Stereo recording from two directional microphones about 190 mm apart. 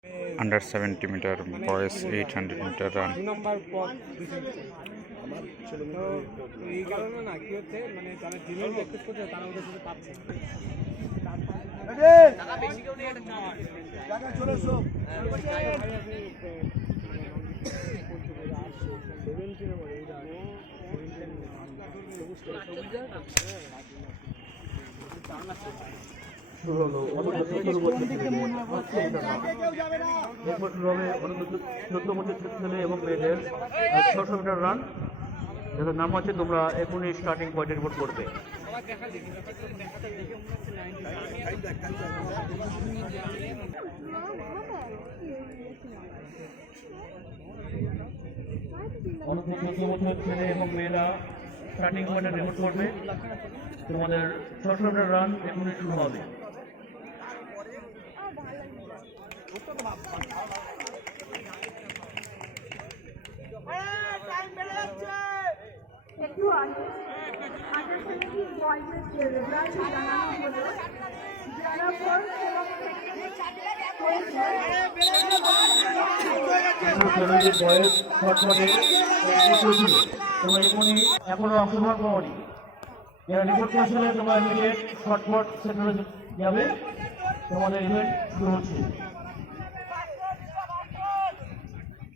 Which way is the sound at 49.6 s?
60° left (ahead or behind).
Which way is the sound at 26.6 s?
40° right (ahead or behind).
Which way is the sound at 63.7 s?
10° left (ahead or behind).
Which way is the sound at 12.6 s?
65° left (ahead or behind).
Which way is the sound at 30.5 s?
15° right (ahead or behind).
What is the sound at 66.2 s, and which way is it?
A woman's voice, 50° left (ahead or behind).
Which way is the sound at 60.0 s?
45° left (ahead or behind).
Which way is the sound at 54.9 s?
55° left (ahead or behind).